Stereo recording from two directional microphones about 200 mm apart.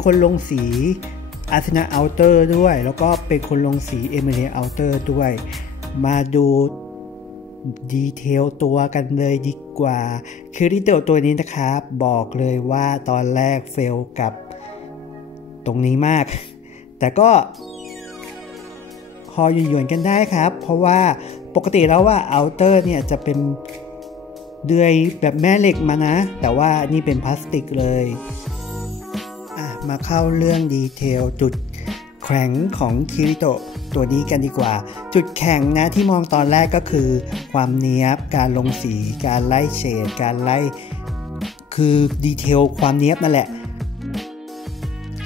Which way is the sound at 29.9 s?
30° left (ahead or behind).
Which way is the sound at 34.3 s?
25° left (ahead or behind).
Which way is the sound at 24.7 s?
35° left (ahead or behind).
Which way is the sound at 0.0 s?
40° left (ahead or behind).